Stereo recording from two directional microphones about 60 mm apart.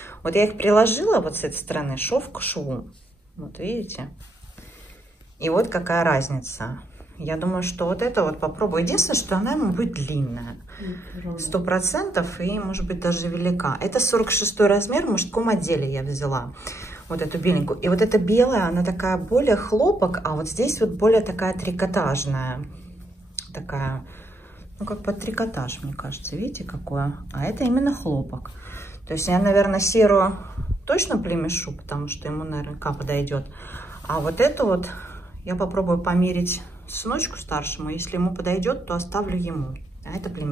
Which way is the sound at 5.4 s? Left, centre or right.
Left.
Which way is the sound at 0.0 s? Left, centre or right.
Left.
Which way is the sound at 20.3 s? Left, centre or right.
Left.